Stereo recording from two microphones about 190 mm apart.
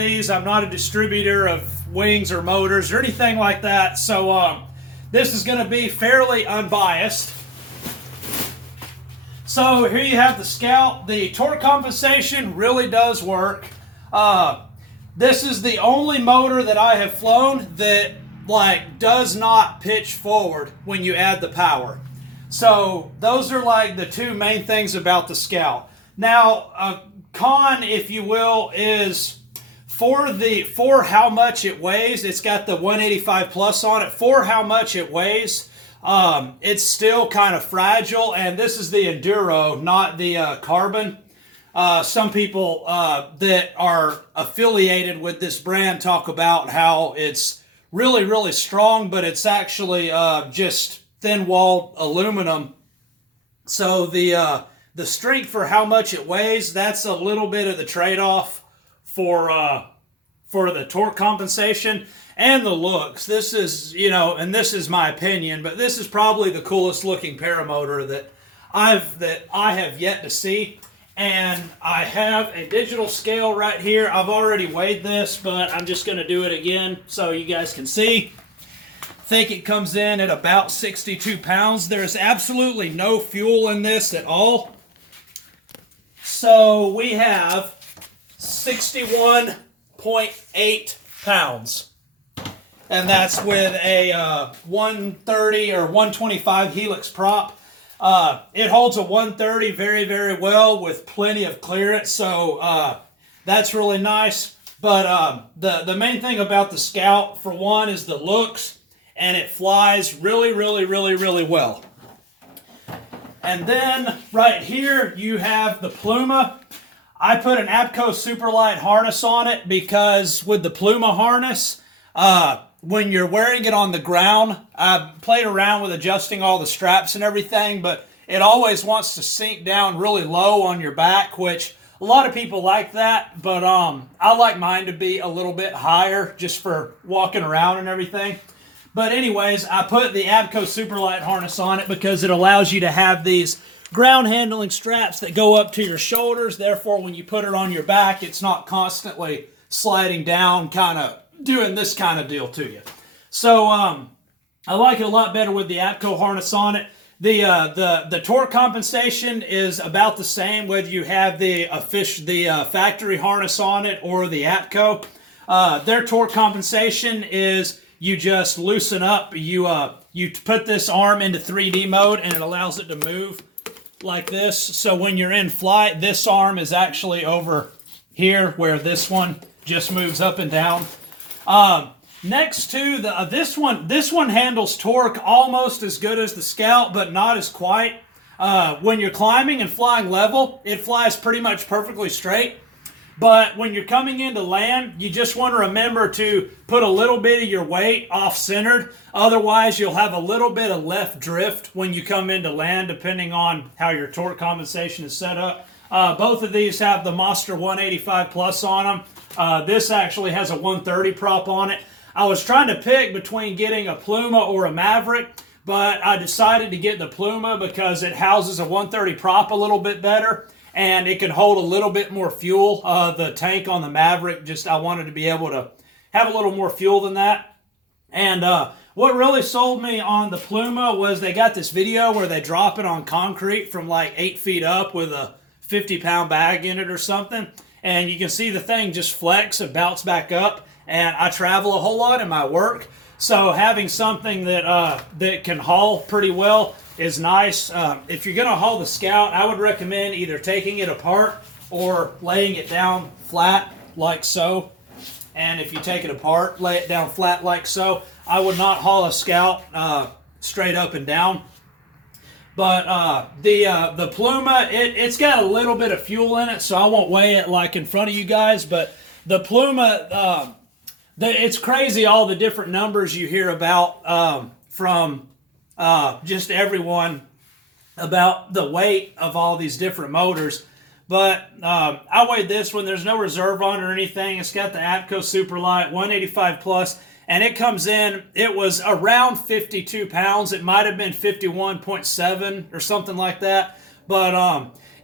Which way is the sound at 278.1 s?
15° right (ahead or behind).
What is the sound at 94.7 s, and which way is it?
Speech, 20° right (ahead or behind).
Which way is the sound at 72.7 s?
10° right (ahead or behind).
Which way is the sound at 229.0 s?
15° right (ahead or behind).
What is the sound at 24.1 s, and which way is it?
Speech, 15° right (ahead or behind).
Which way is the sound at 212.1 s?
20° right (ahead or behind).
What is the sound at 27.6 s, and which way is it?
Speech, 15° right (ahead or behind).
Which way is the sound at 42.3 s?
20° right (ahead or behind).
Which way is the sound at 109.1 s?
40° right (ahead or behind).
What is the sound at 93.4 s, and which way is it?
Speech, 45° right (ahead or behind).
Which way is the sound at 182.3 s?
25° right (ahead or behind).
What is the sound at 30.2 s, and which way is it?
Speech, 15° right (ahead or behind).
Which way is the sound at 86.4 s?
45° right (ahead or behind).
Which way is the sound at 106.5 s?
20° right (ahead or behind).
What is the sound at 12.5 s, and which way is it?
Speech, 15° right (ahead or behind).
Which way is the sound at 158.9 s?
20° right (ahead or behind).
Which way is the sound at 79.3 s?
65° right (ahead or behind).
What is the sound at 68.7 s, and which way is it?
A man's voice, 15° right (ahead or behind).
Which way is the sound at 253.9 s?
25° right (ahead or behind).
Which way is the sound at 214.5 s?
15° right (ahead or behind).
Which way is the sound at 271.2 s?
30° right (ahead or behind).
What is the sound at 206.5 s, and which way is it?
Speech, 15° right (ahead or behind).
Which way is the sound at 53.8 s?
15° right (ahead or behind).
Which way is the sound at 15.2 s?
20° right (ahead or behind).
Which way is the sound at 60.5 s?
15° right (ahead or behind).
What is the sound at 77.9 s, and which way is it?
Speech, 40° right (ahead or behind).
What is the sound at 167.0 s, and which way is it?
Speech, 20° right (ahead or behind).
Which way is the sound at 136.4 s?
15° right (ahead or behind).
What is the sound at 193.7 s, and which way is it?
A man's voice, 15° right (ahead or behind).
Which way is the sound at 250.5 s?
15° right (ahead or behind).